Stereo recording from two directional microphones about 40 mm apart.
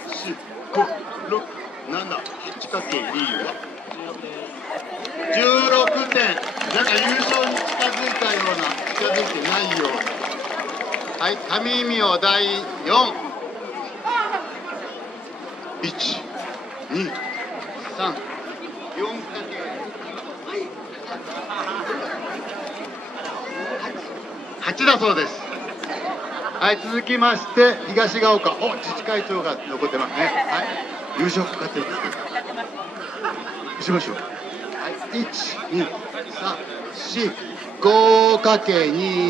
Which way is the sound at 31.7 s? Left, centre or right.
Right.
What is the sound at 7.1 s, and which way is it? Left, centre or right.
Speech, left.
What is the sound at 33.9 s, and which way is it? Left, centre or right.
Speech, right.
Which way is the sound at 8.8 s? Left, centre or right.
Left.